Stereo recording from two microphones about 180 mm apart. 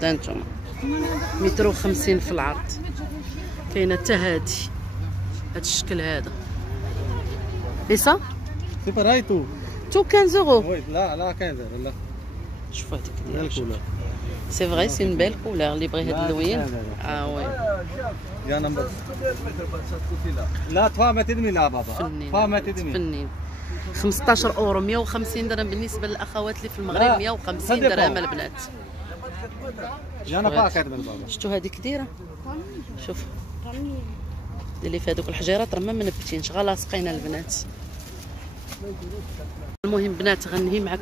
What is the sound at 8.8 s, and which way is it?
Speech, 55° left (ahead or behind).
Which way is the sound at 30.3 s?
45° left (ahead or behind).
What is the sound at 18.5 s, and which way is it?
Speech, 60° left (ahead or behind).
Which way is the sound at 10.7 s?
60° left (ahead or behind).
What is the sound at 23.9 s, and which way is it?
Speech, 15° left (ahead or behind).